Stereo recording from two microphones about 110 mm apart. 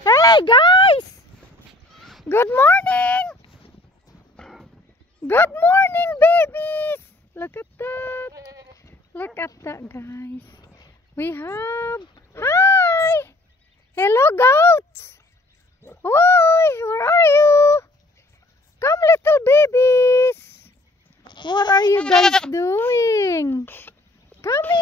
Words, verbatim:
Hey guys! Good morning! Good morning, babies! Look at that! Look at that, guys. We have... Hi! Hello, goats! Oi! Where are you? Come, little babies! What are you guys doing? Come here!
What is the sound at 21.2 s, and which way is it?
Bleat, 45° left (ahead or behind).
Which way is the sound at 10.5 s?
40° left (ahead or behind).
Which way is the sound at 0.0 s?
35° left (ahead or behind).